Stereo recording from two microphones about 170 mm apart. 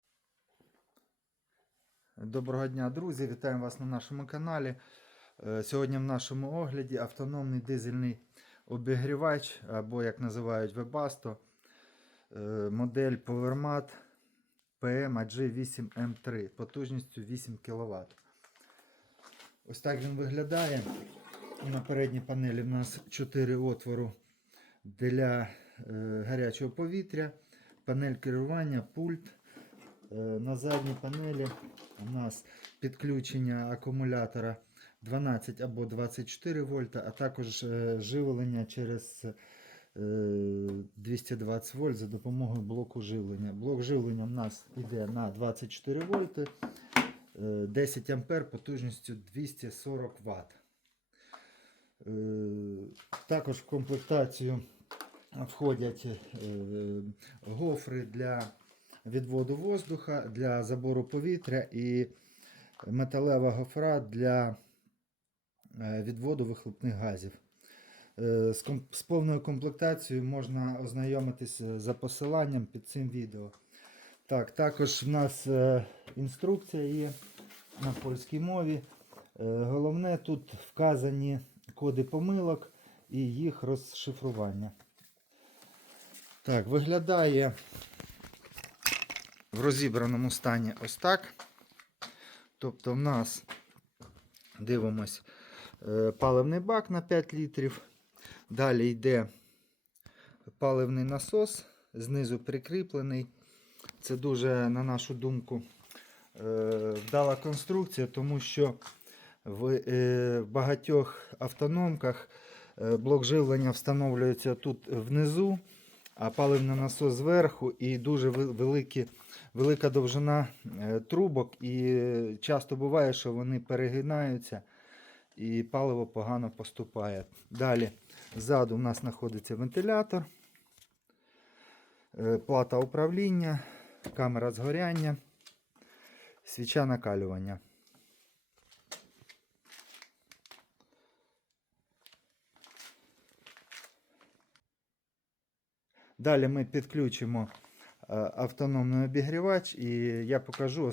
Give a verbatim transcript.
Доброго дня, друзі! Вітаємо вас на нашому каналі. Сьогодні в нашому огляді автономний дизельний обігрівач, або як називають Webasto, модель PowerMat пі ем ей джі вісім ем три потужністю вісім кіловат. Ось так він виглядає. На передній панелі в нас чотири отвори для гарячого повітря, панель керування, пульт. На задній панелі у нас підключення акумулятора дванадцять або двадцять чотири вольта, а також живлення через двісті двадцять вольт за допомогою блоку живлення. Блок живлення у нас йде на двадцять чотири вольти, десять ампер потужністю двісті сорок ватт. Також в комплектацію входять гофри для відводу воздуха, для забору повітря і металева гофра для відводу вихлопних газів. З повною комплектацією можна ознайомитись за посиланням під цим відео. Так, також в нас інструкція є на польській мові. Головне, тут вказані коди помилок і їх розшифрування. Так, виглядає в розібраному стані ось так. Тобто в нас, дивимось, паливний бак на п'ять літрів. Далі йде паливний насос, знизу прикріплений. Це дуже, на нашу думку, вдала конструкція, тому що в багатьох автономках блок живлення встановлюється тут внизу, а паливний насос зверху, і дуже великі, велика довжина трубок, і часто буває, що вони перегинаються і паливо погано поступає. Далі ззаду у нас знаходиться вентилятор, плата управління, камера згоряння, свіча накалювання. Далі ми підключимо автономний обігрівач і я покажу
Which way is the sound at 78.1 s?
35° right (ahead or behind).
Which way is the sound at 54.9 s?
20° right (ahead or behind).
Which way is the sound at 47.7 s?
65° right (ahead or behind).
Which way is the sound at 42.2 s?
40° right (ahead or behind).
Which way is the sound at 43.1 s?
60° right (ahead or behind).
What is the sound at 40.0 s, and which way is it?
Speech, 60° right (ahead or behind).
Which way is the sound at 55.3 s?
35° right (ahead or behind).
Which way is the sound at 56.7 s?
70° right (ahead or behind).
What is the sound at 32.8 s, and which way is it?
Speech, 70° right (ahead or behind).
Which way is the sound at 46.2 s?
30° right (ahead or behind).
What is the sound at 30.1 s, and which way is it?
Speech, 50° right (ahead or behind).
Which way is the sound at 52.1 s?
70° right (ahead or behind).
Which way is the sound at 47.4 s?
45° right (ahead or behind).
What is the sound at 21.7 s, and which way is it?
Speech, 45° right (ahead or behind).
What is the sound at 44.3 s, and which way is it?
Speech, 25° right (ahead or behind).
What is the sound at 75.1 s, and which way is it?
Speech, 50° right (ahead or behind).